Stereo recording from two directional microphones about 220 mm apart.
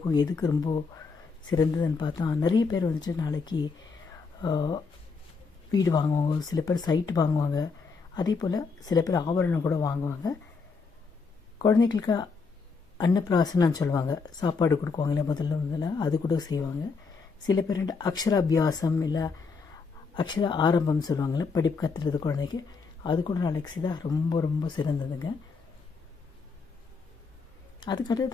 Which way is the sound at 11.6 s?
15° left (ahead or behind).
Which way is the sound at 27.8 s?
20° left (ahead or behind).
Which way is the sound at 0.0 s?
15° left (ahead or behind).